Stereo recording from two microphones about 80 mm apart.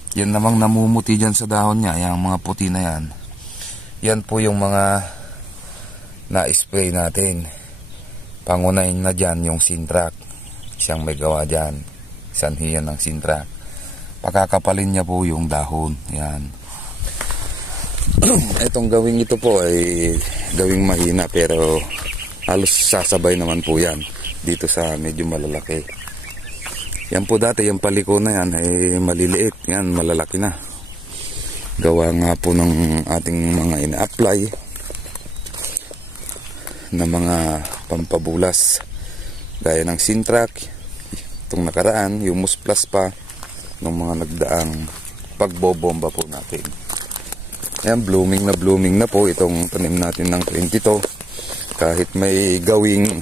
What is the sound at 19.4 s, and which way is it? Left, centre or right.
Speech, right.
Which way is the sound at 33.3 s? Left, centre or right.
Right.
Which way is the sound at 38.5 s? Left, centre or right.
Centre.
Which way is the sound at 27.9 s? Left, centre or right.
Right.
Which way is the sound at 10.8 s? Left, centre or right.
Left.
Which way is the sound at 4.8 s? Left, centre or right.
Centre.